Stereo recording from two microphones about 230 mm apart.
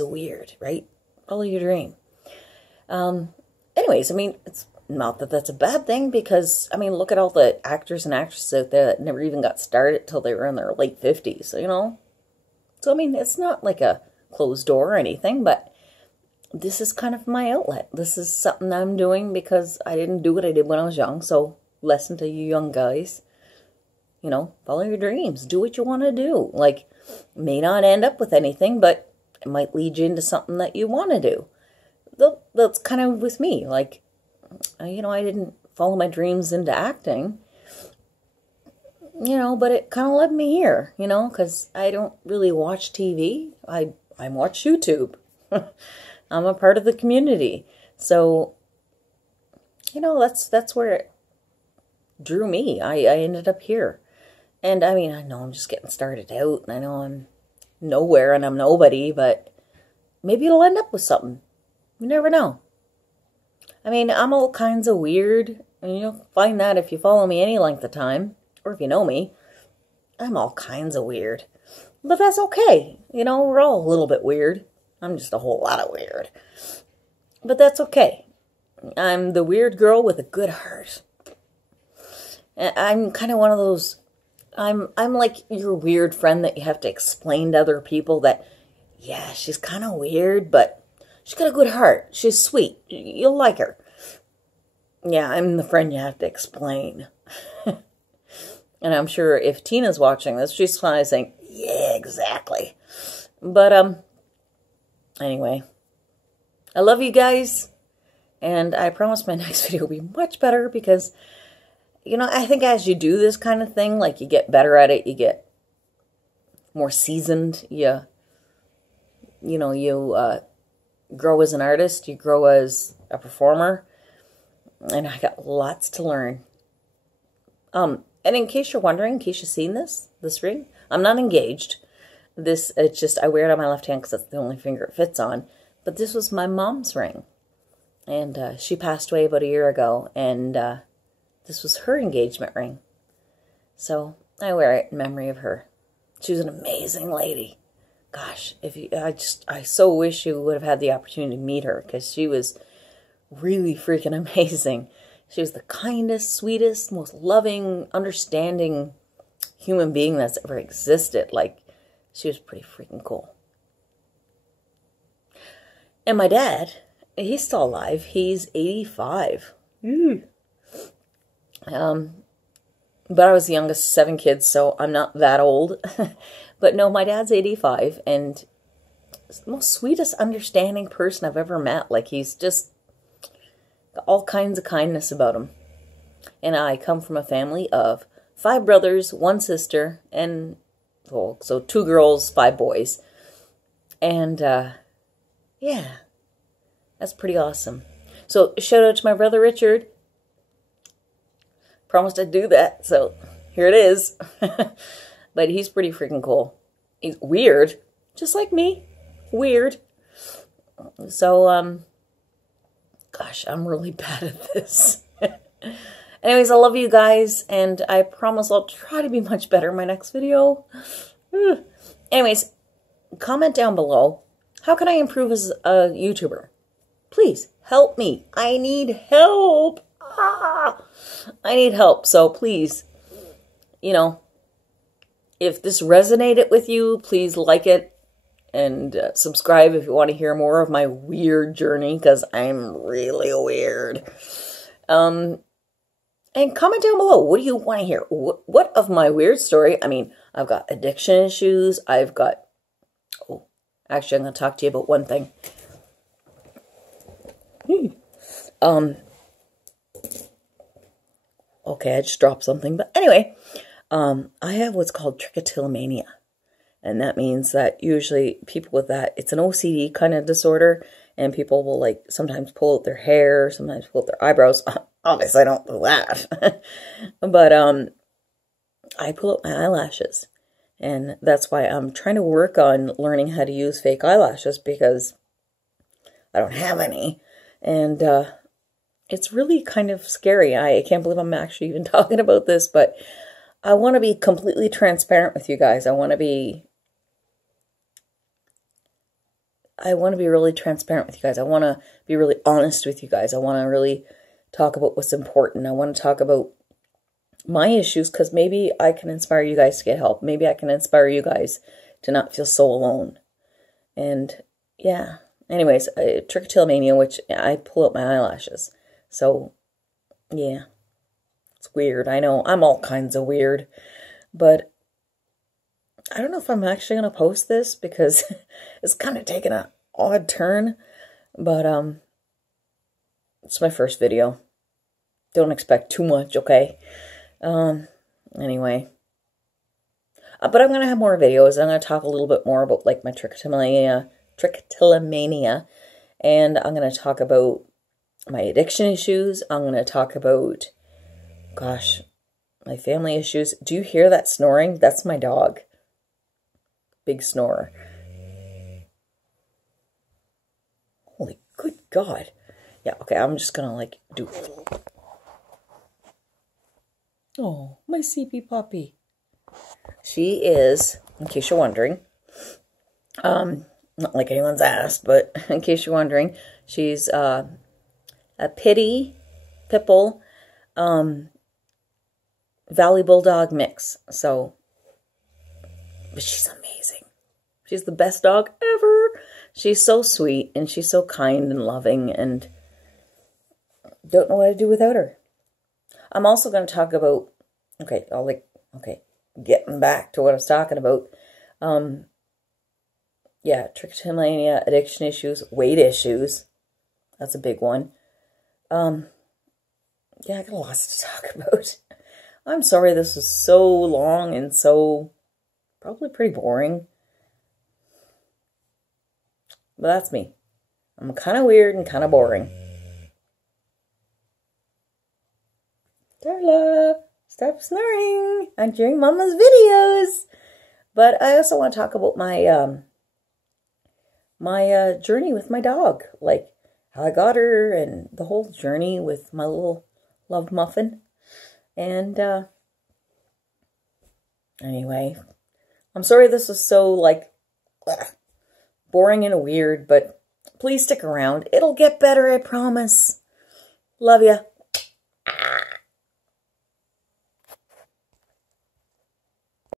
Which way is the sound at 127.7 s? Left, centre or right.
Centre.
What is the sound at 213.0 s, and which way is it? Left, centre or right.
Speech, centre.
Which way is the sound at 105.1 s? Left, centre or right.
Centre.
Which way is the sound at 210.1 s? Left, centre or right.
Centre.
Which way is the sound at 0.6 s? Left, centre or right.
Centre.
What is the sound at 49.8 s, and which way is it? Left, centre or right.
Speech, centre.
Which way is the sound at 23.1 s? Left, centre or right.
Centre.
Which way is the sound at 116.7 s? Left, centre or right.
Centre.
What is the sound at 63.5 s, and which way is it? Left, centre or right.
Speech, centre.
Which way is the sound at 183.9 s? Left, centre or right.
Centre.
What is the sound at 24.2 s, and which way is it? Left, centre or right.
Speech, centre.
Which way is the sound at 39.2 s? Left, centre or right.
Centre.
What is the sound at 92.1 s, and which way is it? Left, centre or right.
Speech, centre.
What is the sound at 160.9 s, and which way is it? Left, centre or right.
Speech, centre.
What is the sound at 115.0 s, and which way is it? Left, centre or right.
Speech, centre.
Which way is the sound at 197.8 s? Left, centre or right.
Right.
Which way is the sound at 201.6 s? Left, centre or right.
Centre.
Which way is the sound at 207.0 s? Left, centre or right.
Centre.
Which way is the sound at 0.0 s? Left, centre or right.
Centre.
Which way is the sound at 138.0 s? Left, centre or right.
Centre.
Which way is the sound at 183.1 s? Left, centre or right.
Centre.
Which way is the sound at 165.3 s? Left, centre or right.
Centre.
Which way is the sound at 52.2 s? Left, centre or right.
Centre.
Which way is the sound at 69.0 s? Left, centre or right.
Centre.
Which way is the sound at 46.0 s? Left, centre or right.
Centre.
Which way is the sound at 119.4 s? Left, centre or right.
Centre.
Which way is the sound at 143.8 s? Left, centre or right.
Centre.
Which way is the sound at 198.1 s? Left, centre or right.
Centre.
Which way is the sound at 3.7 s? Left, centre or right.
Centre.